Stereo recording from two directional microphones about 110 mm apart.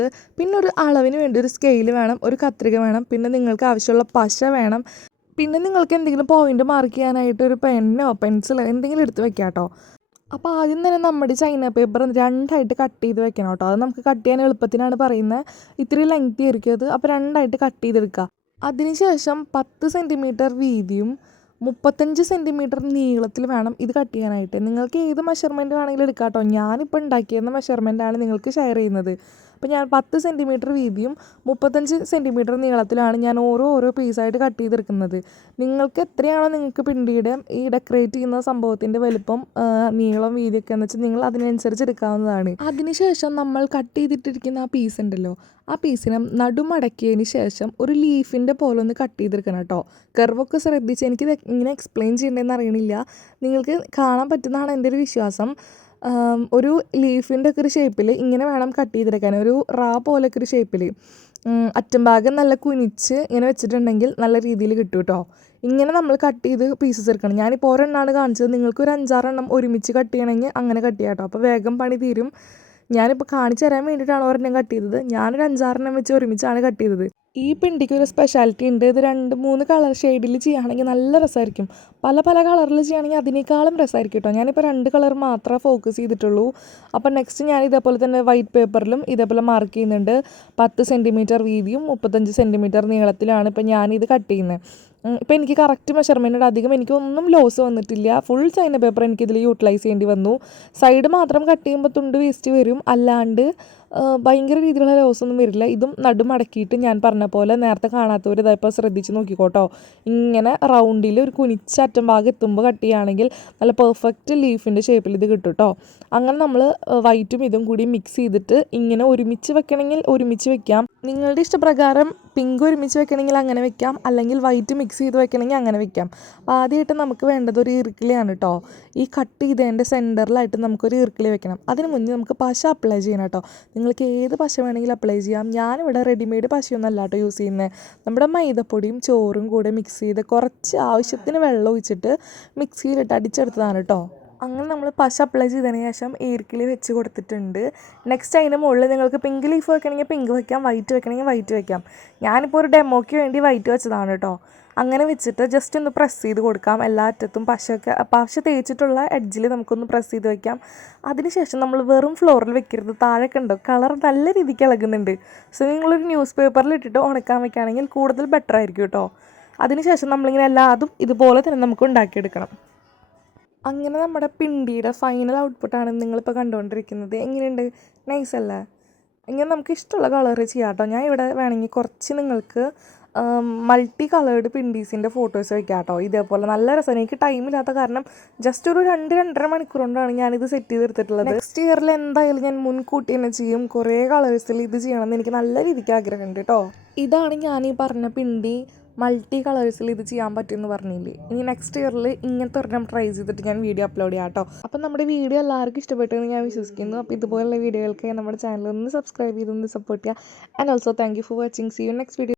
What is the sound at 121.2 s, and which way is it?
Speech, 30° left (ahead or behind).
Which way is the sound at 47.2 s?
45° left (ahead or behind).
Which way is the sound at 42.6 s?
45° left (ahead or behind).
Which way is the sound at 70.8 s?
30° left (ahead or behind).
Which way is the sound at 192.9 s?
30° left (ahead or behind).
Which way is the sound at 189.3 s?
20° left (ahead or behind).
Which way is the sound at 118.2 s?
50° left (ahead or behind).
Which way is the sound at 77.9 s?
40° left (ahead or behind).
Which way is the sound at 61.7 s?
30° left (ahead or behind).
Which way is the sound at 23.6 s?
40° left (ahead or behind).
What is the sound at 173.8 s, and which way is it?
A woman's voice, 30° left (ahead or behind).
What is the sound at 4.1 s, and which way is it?
A woman's voice, 35° left (ahead or behind).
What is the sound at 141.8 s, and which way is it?
A woman's voice, 30° left (ahead or behind).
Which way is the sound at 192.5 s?
15° left (ahead or behind).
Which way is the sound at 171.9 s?
50° left (ahead or behind).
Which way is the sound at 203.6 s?
35° left (ahead or behind).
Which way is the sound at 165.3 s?
25° left (ahead or behind).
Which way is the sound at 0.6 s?
25° left (ahead or behind).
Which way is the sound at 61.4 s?
10° left (ahead or behind).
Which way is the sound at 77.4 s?
60° left (ahead or behind).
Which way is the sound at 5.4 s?
50° left (ahead or behind).